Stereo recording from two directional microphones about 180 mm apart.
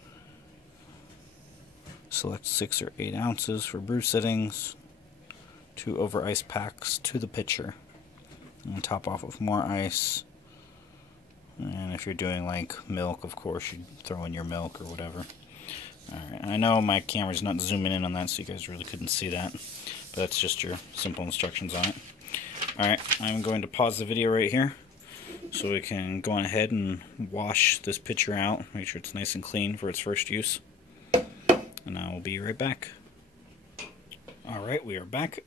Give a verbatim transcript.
Select six or eight ounces for brew settings. Two over ice packs to the pitcher. And top off with more ice. And if you're doing like milk, of course, you'd throw in your milk or whatever. Alright, I know my camera's not zooming in on that, so you guys really couldn't see that. But that's just your simple instructions on it. Alright, I'm going to pause the video right here so we can go on ahead and wash this pitcher out. Make sure it's nice and clean for its first use. And I will be right back. Alright, we are back.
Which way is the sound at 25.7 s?
15° left (ahead or behind).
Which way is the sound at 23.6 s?
10° left (ahead or behind).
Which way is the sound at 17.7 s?
20° left (ahead or behind).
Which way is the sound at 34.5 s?
15° left (ahead or behind).